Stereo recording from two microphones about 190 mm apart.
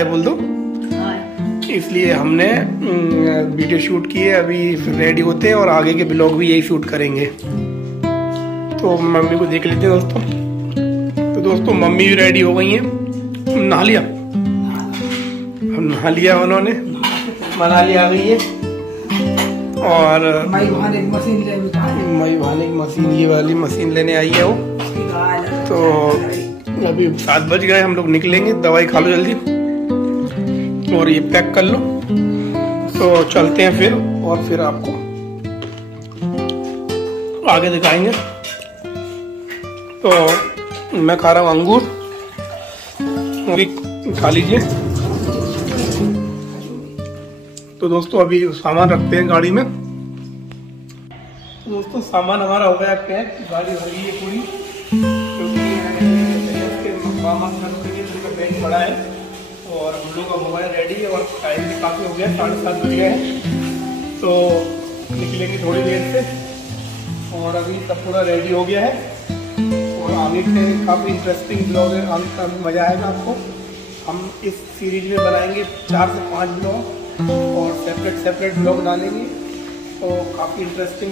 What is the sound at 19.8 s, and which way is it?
Speech, 10° left (ahead or behind).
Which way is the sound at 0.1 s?
15° left (ahead or behind).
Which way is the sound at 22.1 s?
30° left (ahead or behind).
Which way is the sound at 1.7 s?
10° left (ahead or behind).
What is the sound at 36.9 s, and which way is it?
Music, 5° left (ahead or behind).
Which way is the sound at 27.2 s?
15° left (ahead or behind).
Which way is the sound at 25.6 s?
10° left (ahead or behind).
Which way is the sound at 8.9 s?
10° left (ahead or behind).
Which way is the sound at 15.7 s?
10° left (ahead or behind).